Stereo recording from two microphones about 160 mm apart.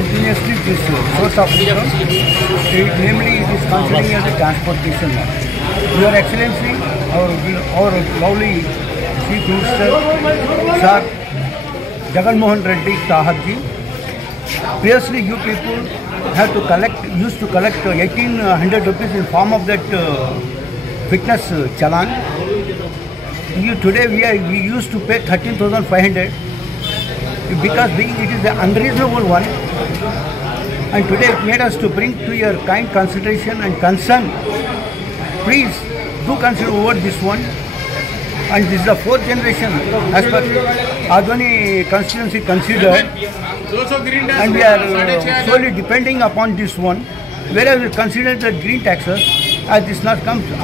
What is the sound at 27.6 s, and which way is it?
A man's voice, 20° right (ahead or behind).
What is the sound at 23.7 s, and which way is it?
A man's voice, 15° right (ahead or behind).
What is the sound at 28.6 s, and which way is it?
Speech, centre (ahead or behind).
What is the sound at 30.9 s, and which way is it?
A man's voice, 5° right (ahead or behind).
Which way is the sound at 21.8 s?
Centre (ahead or behind).